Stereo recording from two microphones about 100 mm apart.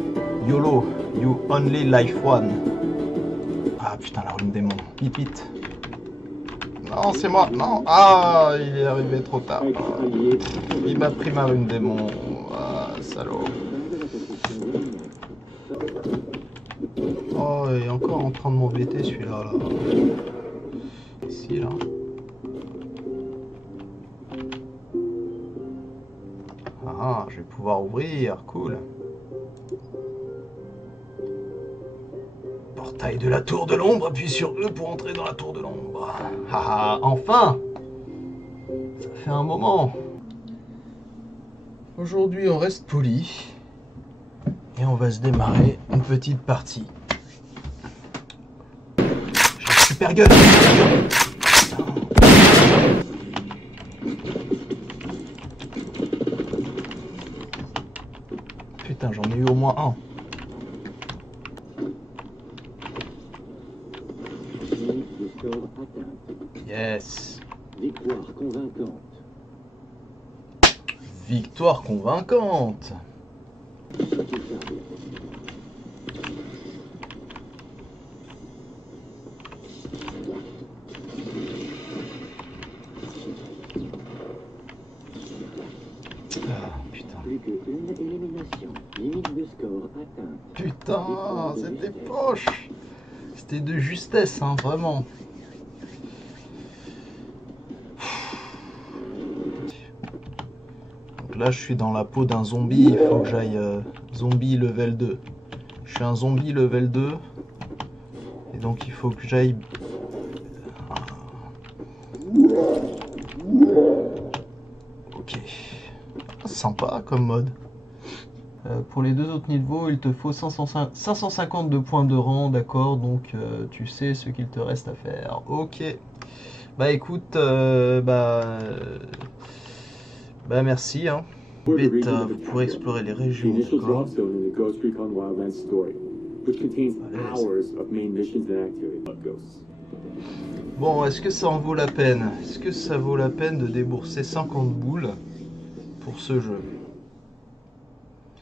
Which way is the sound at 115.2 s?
5° left (ahead or behind).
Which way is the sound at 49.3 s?
Centre (ahead or behind).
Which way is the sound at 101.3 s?
5° left (ahead or behind).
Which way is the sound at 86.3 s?
Centre (ahead or behind).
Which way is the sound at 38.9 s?
15° left (ahead or behind).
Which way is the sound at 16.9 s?
Centre (ahead or behind).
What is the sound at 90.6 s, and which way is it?
Speech, 10° left (ahead or behind).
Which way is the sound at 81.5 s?
40° left (ahead or behind).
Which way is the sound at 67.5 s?
15° right (ahead or behind).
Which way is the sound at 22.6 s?
10° right (ahead or behind).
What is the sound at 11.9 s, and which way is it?
Speech, 15° left (ahead or behind).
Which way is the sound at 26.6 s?
5° left (ahead or behind).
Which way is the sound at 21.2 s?
5° left (ahead or behind).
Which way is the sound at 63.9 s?
10° right (ahead or behind).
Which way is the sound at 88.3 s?
5° right (ahead or behind).